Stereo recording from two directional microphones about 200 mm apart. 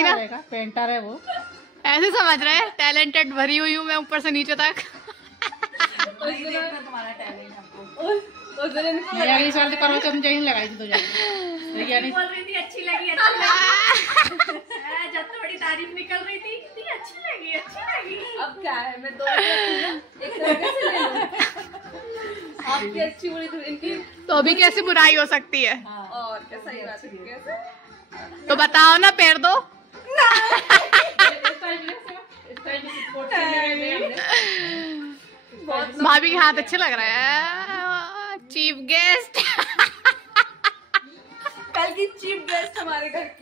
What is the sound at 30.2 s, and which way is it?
Snicker, 5° left (ahead or behind).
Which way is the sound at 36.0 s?
10° left (ahead or behind).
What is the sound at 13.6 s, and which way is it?
Laughter, 15° left (ahead or behind).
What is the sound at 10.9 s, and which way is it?
Speech, 20° left (ahead or behind).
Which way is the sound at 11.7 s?
45° left (ahead or behind).